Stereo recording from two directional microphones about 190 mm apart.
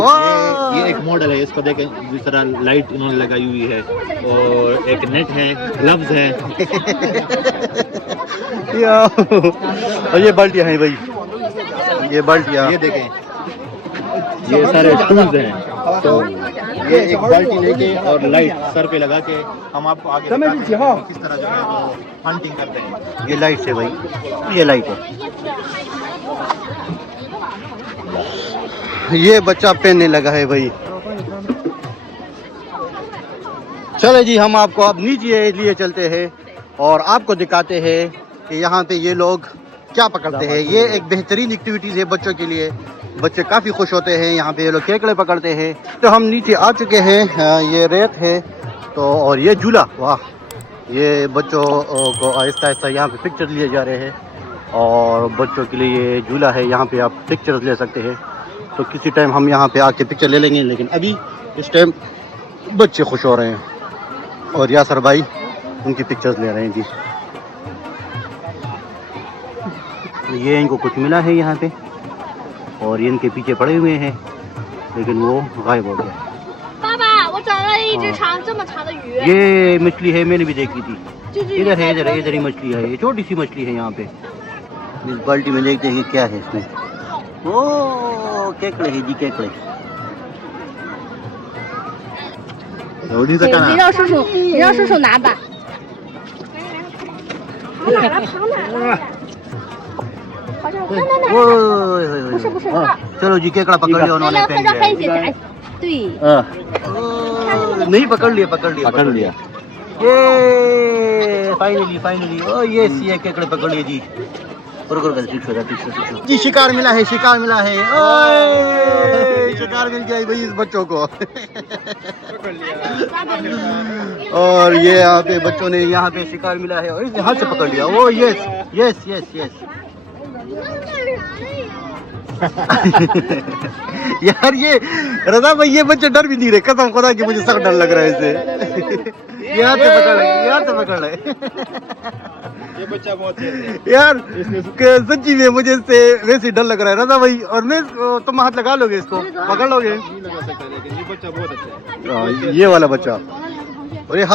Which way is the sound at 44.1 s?
20° right (ahead or behind).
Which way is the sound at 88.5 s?
10° right (ahead or behind).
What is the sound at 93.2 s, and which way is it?
Speech, 20° left (ahead or behind).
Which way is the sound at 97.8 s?
50° right (ahead or behind).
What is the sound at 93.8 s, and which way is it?
Speech, 45° right (ahead or behind).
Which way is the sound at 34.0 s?
Centre (ahead or behind).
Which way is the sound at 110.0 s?
15° right (ahead or behind).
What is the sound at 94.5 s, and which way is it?
Speech, 50° right (ahead or behind).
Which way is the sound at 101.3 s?
15° right (ahead or behind).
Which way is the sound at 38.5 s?
20° right (ahead or behind).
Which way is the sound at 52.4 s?
15° right (ahead or behind).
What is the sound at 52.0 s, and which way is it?
Speech, centre (ahead or behind).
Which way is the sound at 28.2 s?
30° right (ahead or behind).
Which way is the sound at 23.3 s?
10° right (ahead or behind).